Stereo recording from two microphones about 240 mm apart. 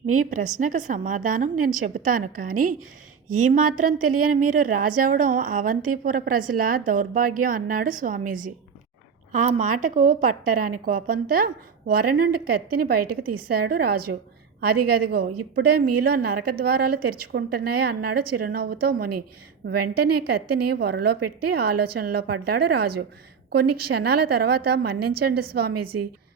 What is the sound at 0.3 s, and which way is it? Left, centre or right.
A woman's voice, right.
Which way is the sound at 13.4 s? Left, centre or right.
Right.